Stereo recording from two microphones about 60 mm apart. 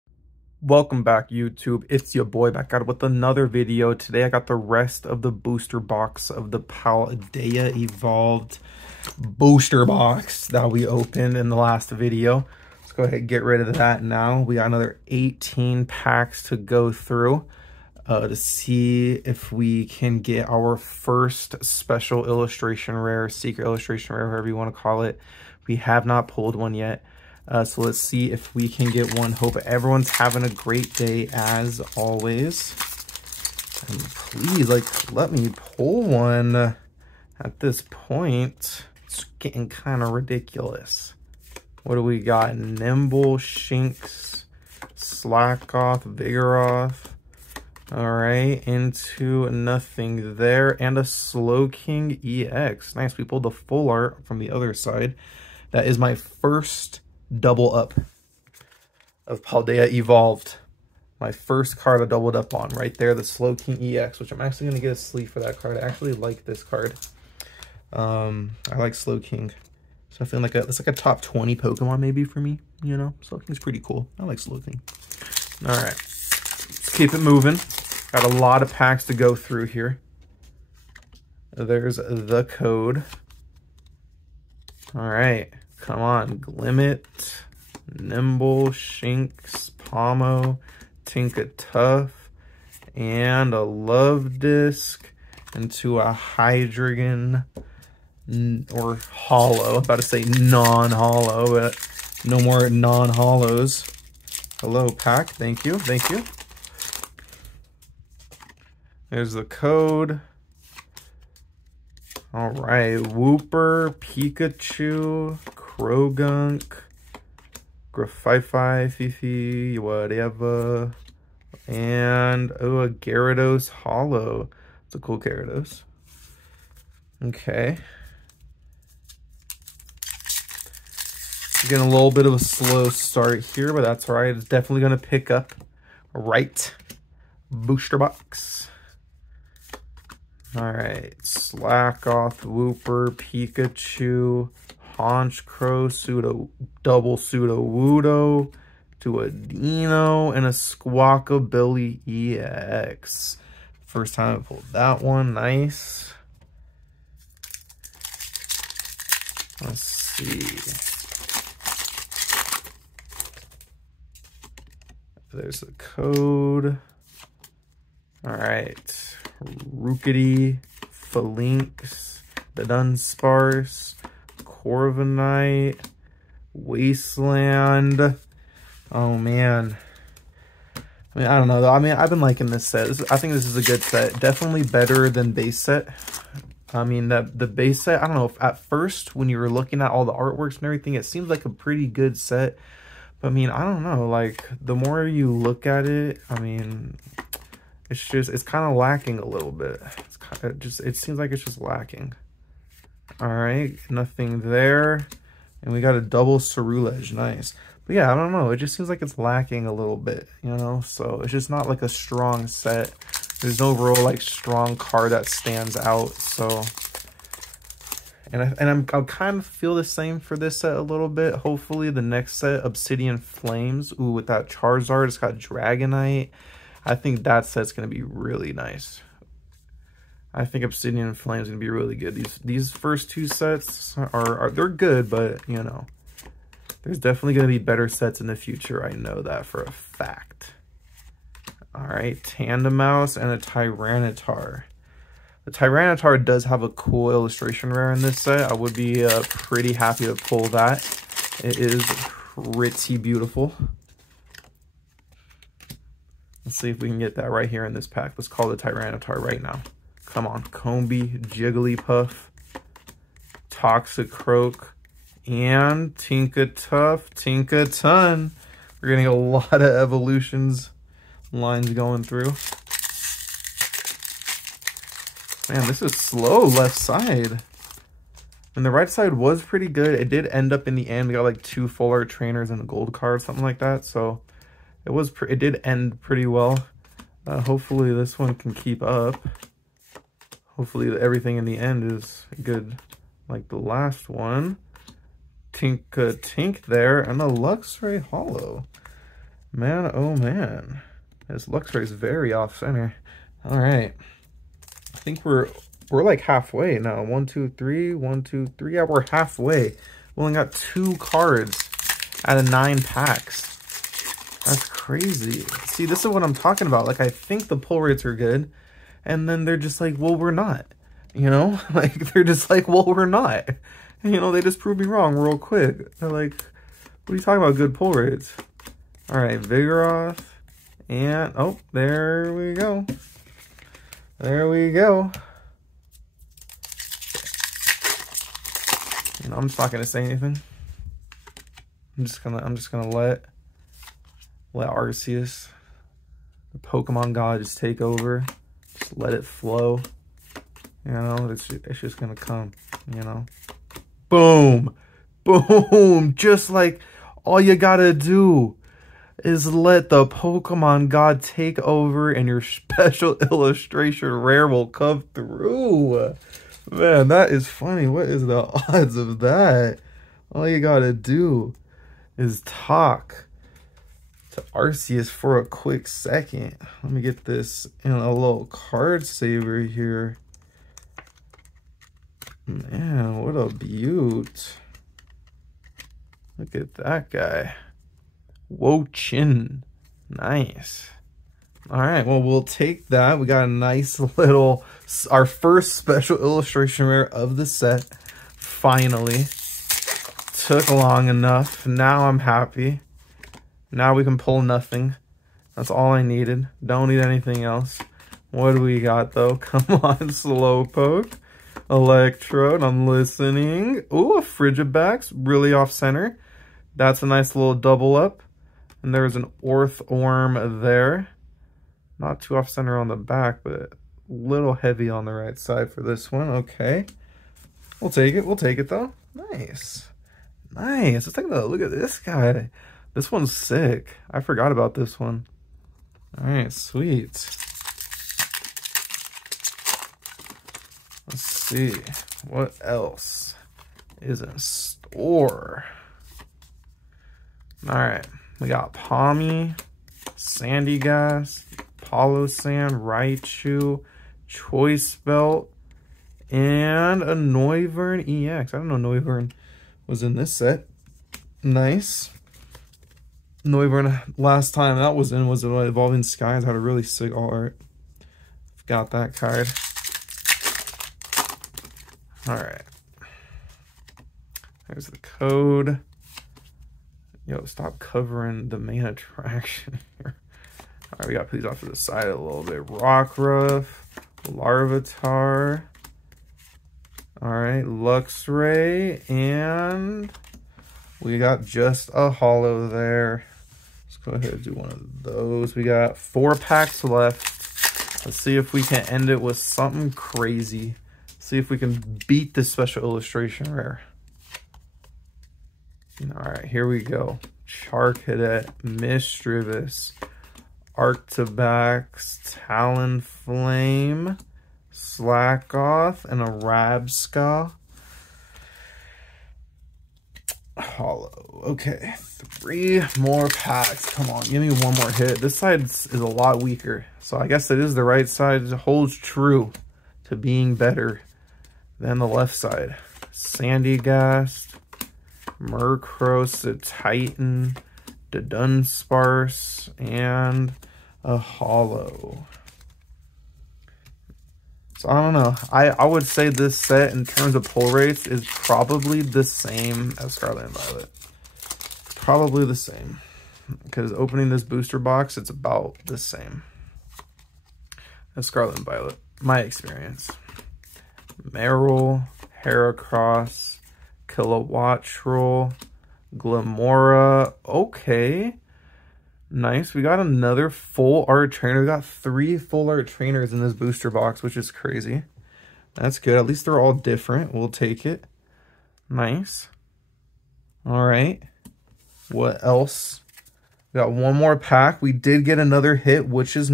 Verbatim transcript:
Welcome back, YouTube. It's your boy back out with another video. Today I got the rest of the booster box of the Paldea Evolved booster box that we opened in the last video. Let's go ahead and get rid of that now. We got another eighteen packs to go through uh, to see if we can get our first special illustration rare, secret illustration rare, whatever you want to call it. We have not pulled one yet. Uh, so let's see if we can get one. Hope everyone's having a great day as always. And please, like, let me pull one at this point. It's getting kind of ridiculous. What do we got? Nimble, Shinx, Slackoth, Vigoroth. All right, into nothing there. And a Slowking E X. Nice, we pulled the full art from the other side. That is my first double up of Paldea Evolved. My first card I doubled up on right there, the Slowking E X, which I'm actually going to get a sleeve for that card. I actually like this card. Um, I like Slowking. So I feel like a, it's like a top twenty Pokemon maybe for me, you know? Slowking's pretty cool. I like Slowking. All right, let's keep it moving. Got a lot of packs to go through here. There's the code. All right. Come on, Glimmet, Nimble, Shinx, Pomo, Tinkatuff, and a Love Disc into a Hydreigon, or Hollow. I'm about to say non-hollow, but no more non-hollows. Hello, pack. Thank you. Thank you. There's the code. All right, Wooper, Pikachu, Krogunk, Grafify, Fifi, whatever, and oh, a Gyarados Hollow. It's a cool Gyarados. Okay. Getting a little bit of a slow start here, but that's all right. It's definitely going to pick up right. Booster box. All right, Slackoth, Wooper, Pikachu, Honchkrow, pseudo, double Sudowoodo, to a Dino, and a Squawkabilly E X. First time I pulled that one, nice. Let's see. There's the code. All right. Rookity, Phalanx, the Dunsparce, Corviknight, Wasteland. Oh man. I mean, I don't know though. I mean, I've been liking this set. This, I think this is a good set. Definitely better than base set. I mean, that the base set, I don't know, if at first when you were looking at all the artworks and everything, it seems like a pretty good set. But I mean, I don't know. Like, the more you look at it, I mean, it's just, it's kind of lacking a little bit. It's kind of just, it seems like it's just lacking. All right, nothing there. And we got a double Ceruledge, nice. But yeah, I don't know. It just seems like it's lacking a little bit, you know? So it's just not like a strong set. There's no real like strong card that stands out. So, and, I, and I'm, I'll kind of feel the same for this set a little bit. Hopefully the next set, Obsidian Flames. Ooh, with that Charizard, it's got Dragonite. I think that set's going to be really nice. I think Obsidian Flames is going to be really good. These these first two sets are, are they're good, but you know, there's definitely going to be better sets in the future. I know that for a fact. All right, Tandemaus and a Tyranitar. The Tyranitar does have a cool illustration rare in this set. I would be uh, pretty happy to pull that. It is pretty beautiful. Let's see if we can get that right here in this pack. Let's call the Tyranitar right now. Come on. Combee, Jigglypuff, Toxicroak, and Tinkatuff, Tinkaton. We're getting a lot of evolutions lines going through. Man, this is slow left side. And the right side was pretty good. It did end up in the end. We got like two full art trainers and a gold card, something like that. So It was. It did end pretty well. Uh, hopefully this one can keep up. Hopefully everything in the end is good like the last one. Tink Tink there, and a Luxray Holo. Man, oh man. This Luxray's very off-center. All right. I think we're we're like halfway now. One, two, three, one, two, three. Yeah, we're halfway. We only got two cards out of nine packs. That's crazy. See, this is what I'm talking about. Like, I think the pull rates are good, and then they're just like, well, we're not. You know? Like, they're just like, well, we're not. And, you know, they just proved me wrong real quick. They're like, what are you talking about? Good pull rates. All right, Vigoroth. And, oh, there we go. There we go. You know, I'm just not going to say anything. I'm just going to, I'm just going to let, let Arceus, the Pokemon God, just take over. Just let it flow. You know, it's, it's just going to come, you know. Boom. Boom. Just like all you got to do is let the Pokemon God take over and your special illustration rare will come through. Man, that is funny. What is the odds of that? All you gotta do is talk to Arceus for a quick second. Let me get this in a little card saver here. Man, what a beaut. Look at that guy. Wo-Chin. Nice. All right, well, we'll take that. We got a nice little, our first special illustration rare of the set. Finally. Took long enough. Now I'm happy. Now we can pull nothing. That's all I needed. Don't need anything else. What do we got, though? Come on, Slowpoke. Electrode, I'm listening. Ooh, a Frigibax, really off-center. That's a nice little double up. And there's an Orthworm there. Not too off-center on the back, but a little heavy on the right side for this one. Okay. We'll take it. We'll take it, though. Nice. Nice. Let's take a look at this guy. This one's sick. I forgot about this one. All right, sweet. Let's see. What else is in store? All right. We got Pawmi, Sandygast, Palossand, Raichu, Choice Belt, and a Noivern E X. I don't know Noivern was in this set. Nice. Noivern, last time that was in was Evolving Skies. Had a really sick art. Got that card. All right. There's the code. Yo, stop covering the main attraction here. All right, we got to put these off to the side a little bit. Rockruff, Larvitar. All right, Luxray, and we got just a holo there. Let's go ahead and do one of those. We got four packs left. Let's see if we can end it with something crazy. See if we can beat this special illustration rare. All right, here we go. Charcadet, Misdreavus, Arctibax, Talonflame, Slackoth, and a Rabsca. Holo. Okay, three more packs. Come on, give me one more hit. This side is a lot weaker, so I guess it is the right side. It holds true to being better than the left side. Sandygast, Murkrow, the Titan, the Dunsparce, and a holo. So I don't know. I, I would say this set in terms of pull rates is probably the same as Scarlet and Violet. Probably the same. Because opening this booster box, it's about the same as Scarlet and Violet. My experience. Marill, Heracross, Kilowattrel, Glamora. Okay. Nice. We got another full art trainer. We got three full art trainers in this booster box, which is crazy. That's good. At least they're all different. We'll take it. Nice. All right. What else? We got one more pack. We did get another hit, which is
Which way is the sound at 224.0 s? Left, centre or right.
Left.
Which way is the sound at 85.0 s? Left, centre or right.
Left.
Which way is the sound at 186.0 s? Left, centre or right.
Left.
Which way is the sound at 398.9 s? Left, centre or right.
Centre.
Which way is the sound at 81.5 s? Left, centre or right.
Centre.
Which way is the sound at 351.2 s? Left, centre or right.
Left.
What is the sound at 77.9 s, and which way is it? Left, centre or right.
Crumpling, left.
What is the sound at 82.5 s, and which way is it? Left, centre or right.
Speech, left.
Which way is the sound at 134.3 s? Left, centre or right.
Left.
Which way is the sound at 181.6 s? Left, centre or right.
Left.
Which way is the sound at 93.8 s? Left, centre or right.
Left.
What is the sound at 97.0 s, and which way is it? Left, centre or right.
Speech, centre.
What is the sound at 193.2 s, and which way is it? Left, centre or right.
Speech, centre.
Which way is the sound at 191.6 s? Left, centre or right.
Right.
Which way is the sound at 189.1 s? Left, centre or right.
Centre.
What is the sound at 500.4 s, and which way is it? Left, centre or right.
Speech, left.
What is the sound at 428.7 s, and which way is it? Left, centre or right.
Speech, centre.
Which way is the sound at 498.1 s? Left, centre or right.
Left.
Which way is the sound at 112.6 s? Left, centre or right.
Left.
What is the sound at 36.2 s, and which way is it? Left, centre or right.
Speech, left.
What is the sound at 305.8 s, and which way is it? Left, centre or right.
Speech, right.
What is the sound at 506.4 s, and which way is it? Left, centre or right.
Speech, left.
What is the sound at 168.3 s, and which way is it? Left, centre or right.
Speech, left.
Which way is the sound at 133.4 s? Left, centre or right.
Left.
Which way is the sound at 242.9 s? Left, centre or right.
Left.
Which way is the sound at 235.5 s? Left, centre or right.
Left.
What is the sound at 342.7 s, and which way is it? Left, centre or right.
Speech, centre.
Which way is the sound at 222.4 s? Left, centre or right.
Centre.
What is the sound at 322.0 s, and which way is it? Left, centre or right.
Speech, left.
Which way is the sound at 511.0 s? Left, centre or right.
Left.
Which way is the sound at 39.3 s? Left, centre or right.
Left.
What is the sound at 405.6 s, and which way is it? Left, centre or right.
Speech, left.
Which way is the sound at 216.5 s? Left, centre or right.
Left.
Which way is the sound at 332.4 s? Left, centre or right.
Left.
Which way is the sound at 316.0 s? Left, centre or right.
Left.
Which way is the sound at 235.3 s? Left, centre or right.
Left.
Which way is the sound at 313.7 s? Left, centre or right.
Left.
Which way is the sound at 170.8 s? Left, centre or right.
Left.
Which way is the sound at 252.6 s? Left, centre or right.
Left.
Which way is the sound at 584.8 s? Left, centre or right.
Left.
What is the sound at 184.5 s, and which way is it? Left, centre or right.
Speech, left.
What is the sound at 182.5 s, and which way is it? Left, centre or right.
Speech, left.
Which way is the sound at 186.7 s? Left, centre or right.
Left.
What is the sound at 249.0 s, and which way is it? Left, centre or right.
Speech, left.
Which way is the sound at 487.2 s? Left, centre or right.
Left.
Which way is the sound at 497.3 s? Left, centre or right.
Centre.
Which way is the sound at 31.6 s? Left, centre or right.
Left.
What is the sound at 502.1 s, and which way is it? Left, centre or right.
Speech, left.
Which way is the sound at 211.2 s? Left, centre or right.
Left.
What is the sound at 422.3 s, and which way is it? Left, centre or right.
Speech, left.